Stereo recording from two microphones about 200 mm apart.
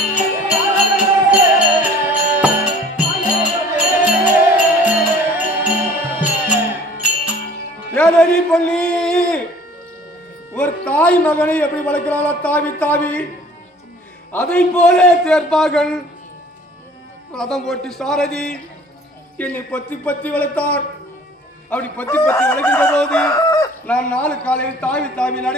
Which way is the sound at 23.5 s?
15° left (ahead or behind).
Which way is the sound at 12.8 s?
5° left (ahead or behind).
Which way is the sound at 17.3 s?
Centre (ahead or behind).